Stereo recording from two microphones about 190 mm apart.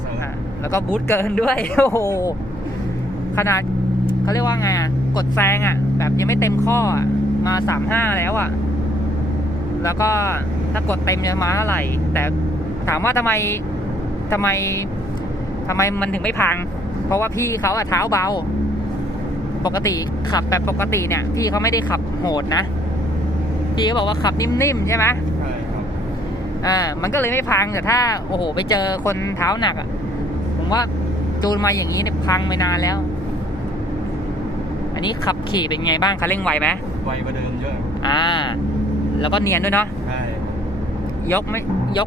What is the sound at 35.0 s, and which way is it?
Speech, 20° left (ahead or behind).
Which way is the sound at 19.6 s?
20° left (ahead or behind).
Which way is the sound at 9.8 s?
15° left (ahead or behind).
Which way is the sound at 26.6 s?
20° left (ahead or behind).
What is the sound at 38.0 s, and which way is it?
Speech, 25° left (ahead or behind).